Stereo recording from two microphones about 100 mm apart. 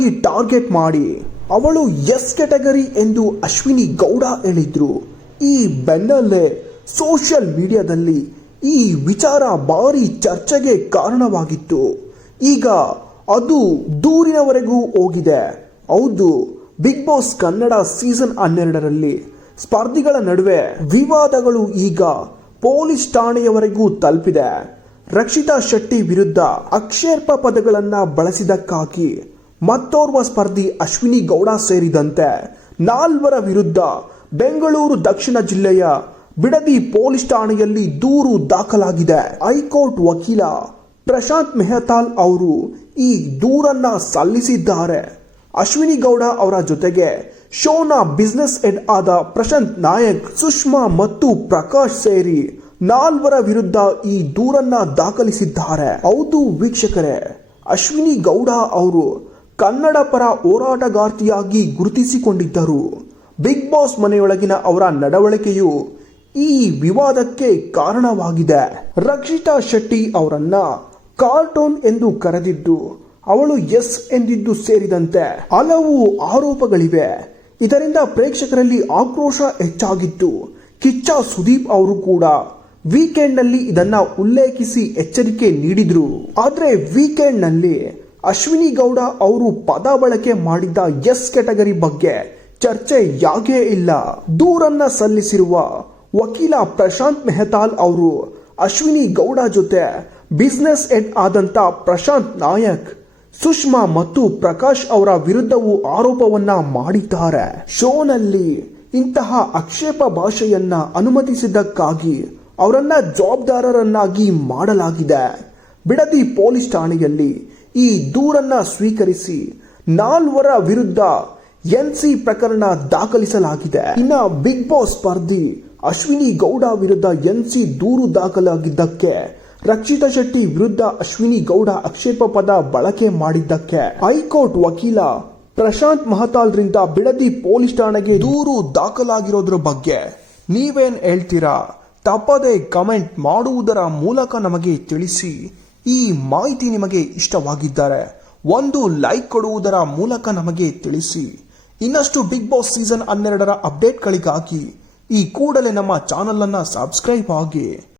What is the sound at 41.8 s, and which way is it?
Speech, 25° left (ahead or behind).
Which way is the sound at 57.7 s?
20° left (ahead or behind).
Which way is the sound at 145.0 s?
35° left (ahead or behind).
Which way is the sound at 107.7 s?
45° left (ahead or behind).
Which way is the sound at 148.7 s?
20° left (ahead or behind).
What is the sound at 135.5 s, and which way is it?
A man's voice, 50° left (ahead or behind).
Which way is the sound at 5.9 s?
30° left (ahead or behind).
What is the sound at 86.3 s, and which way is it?
A man's voice, 40° left (ahead or behind).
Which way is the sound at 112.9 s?
30° left (ahead or behind).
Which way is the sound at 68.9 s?
45° left (ahead or behind).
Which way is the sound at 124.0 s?
40° left (ahead or behind).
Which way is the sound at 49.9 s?
25° left (ahead or behind).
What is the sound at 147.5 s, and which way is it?
Speech, 45° left (ahead or behind).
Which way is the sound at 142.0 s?
35° left (ahead or behind).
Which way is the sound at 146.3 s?
30° left (ahead or behind).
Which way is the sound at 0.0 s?
25° left (ahead or behind).